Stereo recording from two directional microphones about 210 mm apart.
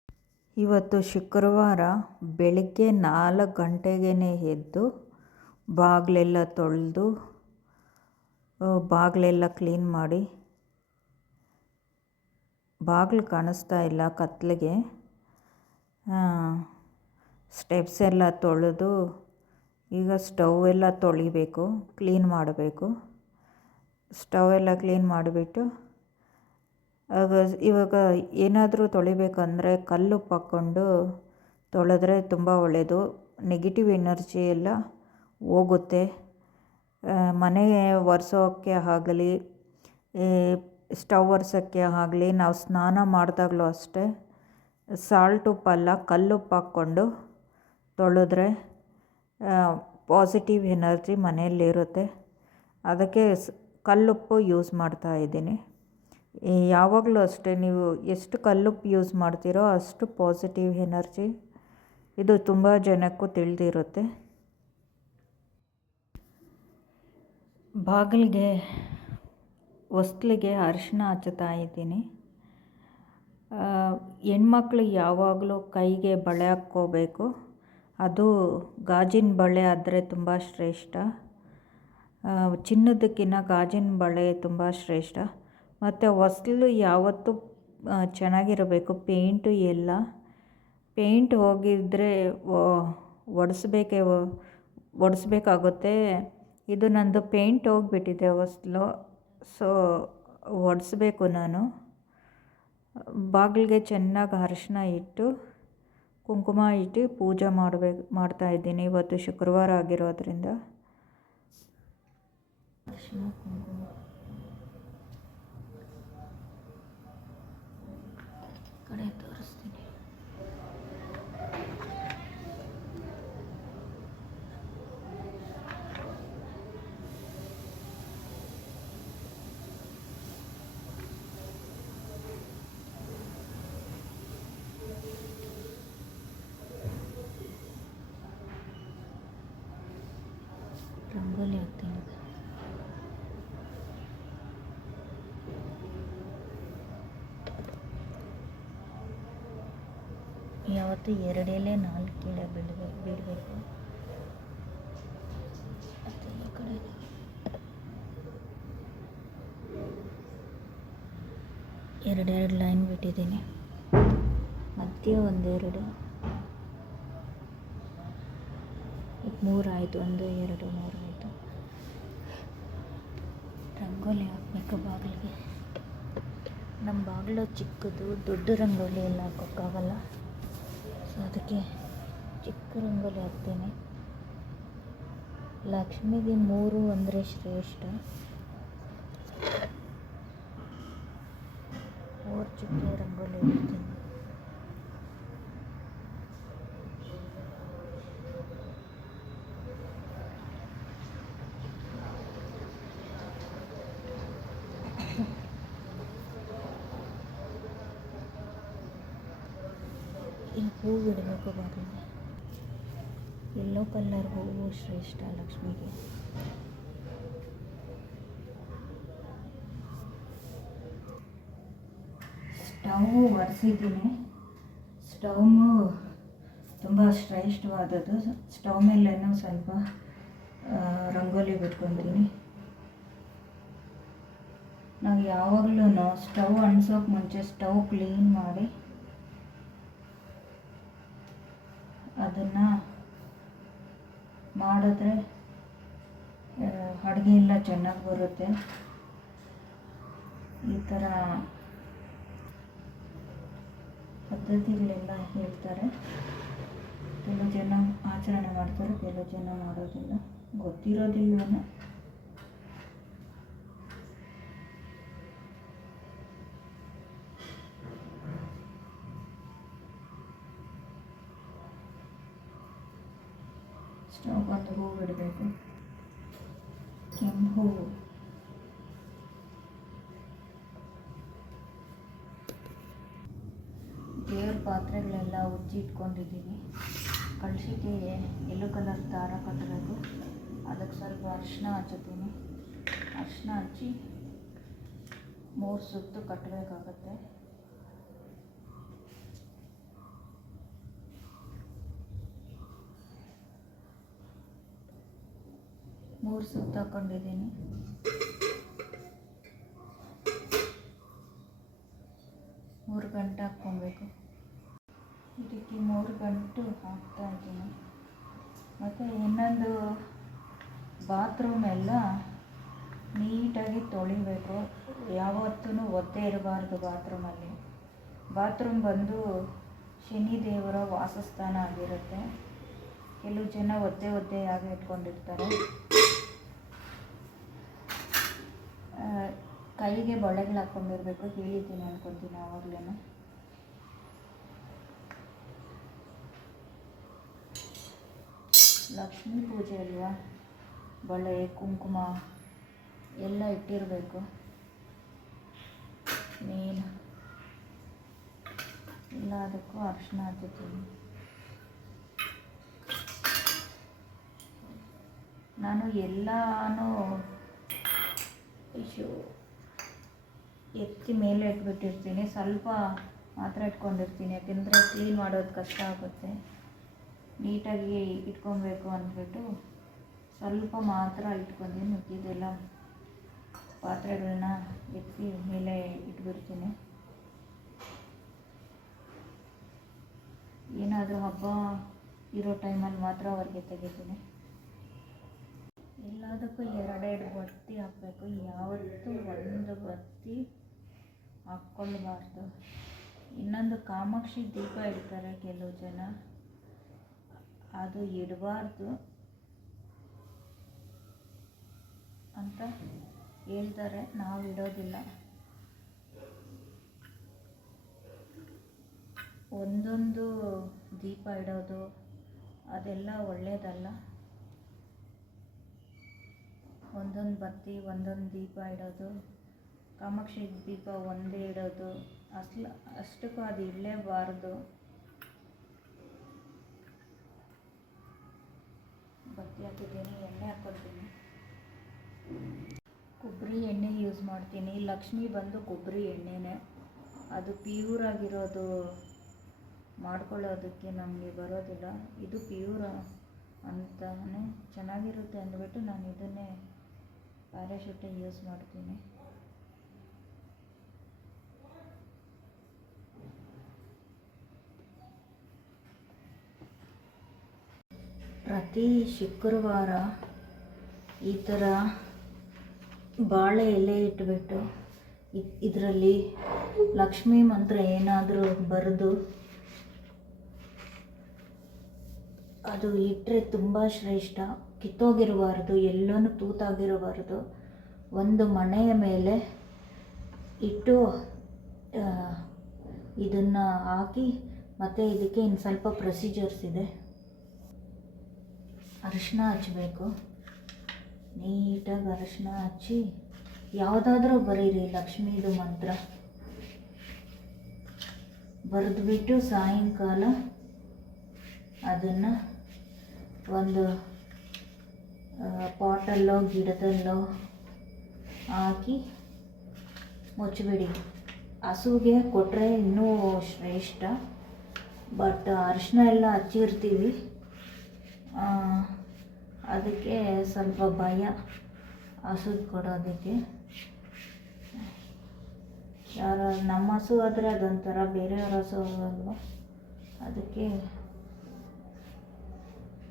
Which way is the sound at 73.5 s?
25° left (ahead or behind).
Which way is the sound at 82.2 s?
25° left (ahead or behind).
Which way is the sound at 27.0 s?
25° left (ahead or behind).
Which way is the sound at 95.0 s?
25° left (ahead or behind).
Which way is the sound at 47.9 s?
20° left (ahead or behind).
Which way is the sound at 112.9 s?
Centre (ahead or behind).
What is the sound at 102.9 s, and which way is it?
A woman's voice, 35° left (ahead or behind).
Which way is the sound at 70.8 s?
25° left (ahead or behind).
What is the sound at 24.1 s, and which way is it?
A woman's voice, 25° left (ahead or behind).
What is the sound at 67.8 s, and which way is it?
Speech, 20° left (ahead or behind).